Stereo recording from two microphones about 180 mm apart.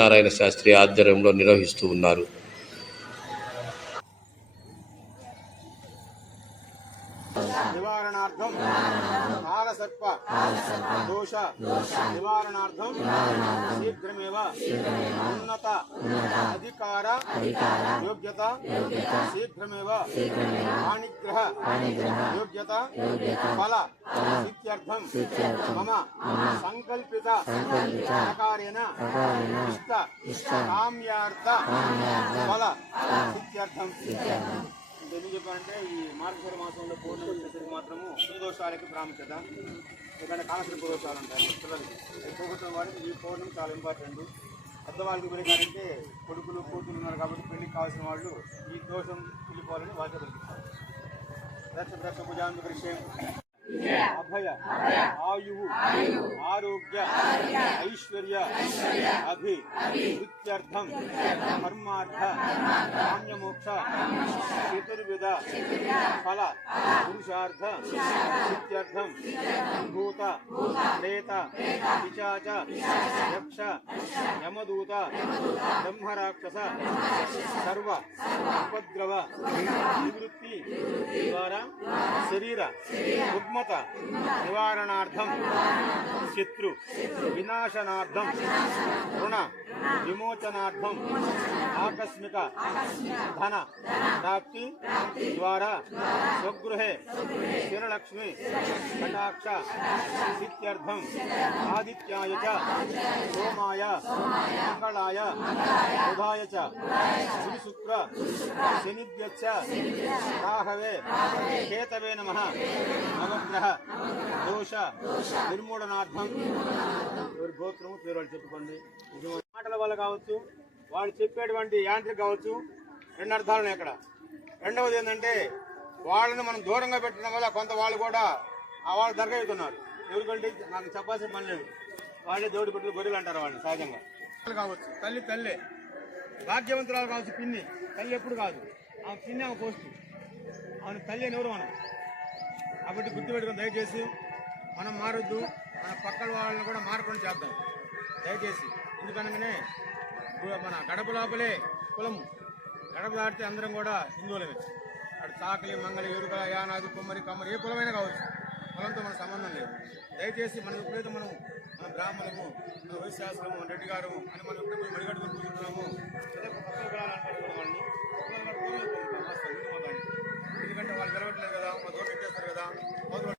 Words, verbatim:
నారాయణ శాస్త్రి ఆధ్వర్యంలో నిర్వహిస్తూ ఉన్నారు. నివారణార్థం కాలసర్ప దోష నివారణార్థం శీఘ్రమేవ ఉన్నత అధికార యోగ్యత శీఘ్రమేవ వాణిగ్రహ యోగ్యత ఫల సిద్ధ్యర్థం మమ సంకల్పిత ప్రకారేణ ఇష్ట కామ్యార్థ ఫల సిద్ధ్యర్థం. ఎందుకు చెప్పాలంటే ఈ మార్గశిర మాసంలో పూర్ణం వచ్చేసరికి మాత్రము దోషాలకి ప్రాముఖ్యత, ఎందుకంటే కాలసర్ప దోషాలు ఉంటాయి పిల్లలకి. పోగొట్టిన వారికి ఈ పౌర్ణం చాలా ఇంపార్టెంట్. పెద్దవాళ్ళకి పెరిగారంటే కొడుకులు కూతురు ఉన్నారు కాబట్టి పెళ్లికి కావాల్సిన వాళ్ళు ఈ దోషం వెళ్ళిపోవాలని వాక్య దొరికిస్తారు. దక్ష దక్ష భుజాంత విషయం అభయ ఆయువు ఆరోగ్య ఐశ్వర్య అభి వృత్యర్థం కర్మార్థ కామ్యమోక్ష చతుర్విధ ఫల పురుషార్థ సిద్ధ్యర్థం భూత ప్రేత పిశాచ యక్ష యమదూత బ్రహ్మరాక్షస సర్వ ఉపద్రవ నివృత్తి ద్వారా శరీర రుగ్మత నివారణార్థం శత్రు వినాశనార్థం రుణ విమోచనార్థం ఆకస్మిక ధన ప్రాప్తి ద్వారా స్వగృహే స్థిరలక్ష్మి కటాక్ష సిద్ధ్యర్థం ఆదిత్యాయ చ సోమాయ మంగళాయ బుధాయ చ గురుశుక్ర శనిభ్యశ్చ రాహవే కేతవే నమః నవగ్రహ దోష నిర్మూలనార్థం. ఎవరి గోత్రము పేరు వాళ్ళు చెప్పుకోండి. మాటల వల్ల కావచ్చు, వాళ్ళు చెప్పేటువంటి యాంత్రిక కావచ్చు, రెండు అర్థాలు ఉన్నాయి అక్కడ. రెండవది ఏంటంటే వాళ్ళని మనం దూరంగా పెట్టడం వల్ల కొంత వాళ్ళు కూడా ఆ వాళ్ళు దర్గా అవుతున్నారు. ఎవరికంటే నాకు చెప్పాల్సిన పని లేదు, వాళ్ళే దేవుడి బిడ్డలు గొర్రెలు అంటారు వాళ్ళని సహజంగా. కావచ్చు తల్లి తల్లే, భాగ్యవంతురాలు కావచ్చు పిన్ని, తల్లి ఎప్పుడు కాదు, ఆమె పిన్ని ఆమె పోస్తూ, ఆమె తల్లి అని ఎవరు మనం. కాబట్టి గుర్తుపెట్టుకుని దయచేసి మనం మారొద్దు, మన పక్కన వాళ్ళని కూడా మారకుండా చేద్దాం దయచేసి. ఎందుకనగానే మన గడప లోపలే కులము, గడప దాటితే అందరం కూడా హిందువులమే. అటు చాకలి మంగళ ఎరుకల యానాది కుమ్మరి కమ్మరి ఏ కులమైనా కావచ్చు, కులంతో మన సంబంధం లేదు. దయచేసి మనం ఎప్పుడైతే మనం మన బ్రాహ్మణము మన వైశ్యాశ్రము మన రెడ్డి గారు అని మనం ఎప్పుడు మడిగట్టుకుని కూర్చుంటున్నాము, అదే పక్కన కులాలు అంటారు వాళ్ళని ఎందుకంటే వాళ్ళు జరగట్లేదు కదా, మా దూరం పెట్టేస్తారు కదా.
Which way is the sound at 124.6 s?
15° left (ahead or behind).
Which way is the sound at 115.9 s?
20° left (ahead or behind).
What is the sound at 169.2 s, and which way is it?
Music, 80° right.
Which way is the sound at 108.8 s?
20° left (ahead or behind).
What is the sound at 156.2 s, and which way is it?
A man's voice, 35° right (ahead or behind).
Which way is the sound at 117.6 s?
15° left (ahead or behind).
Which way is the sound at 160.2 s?
5° left (ahead or behind).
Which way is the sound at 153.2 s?
10° right (ahead or behind).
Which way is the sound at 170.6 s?
70° right (ahead or behind).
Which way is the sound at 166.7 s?
65° right (ahead or behind).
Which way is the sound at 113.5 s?
25° left (ahead or behind).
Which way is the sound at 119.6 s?
Centre (ahead or behind).